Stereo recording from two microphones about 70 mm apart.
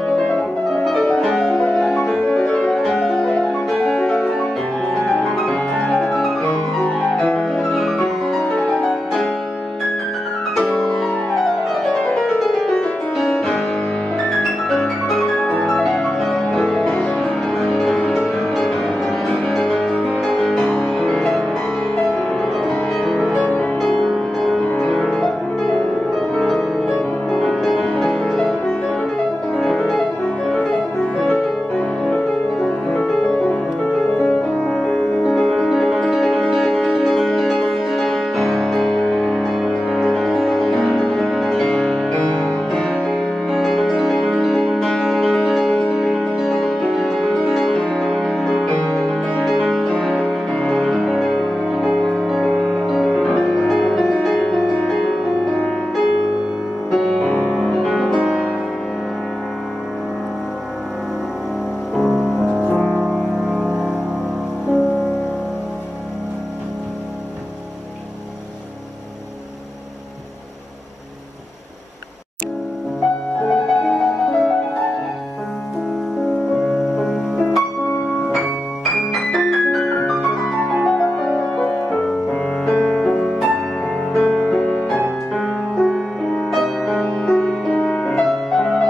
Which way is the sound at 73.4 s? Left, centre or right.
Centre.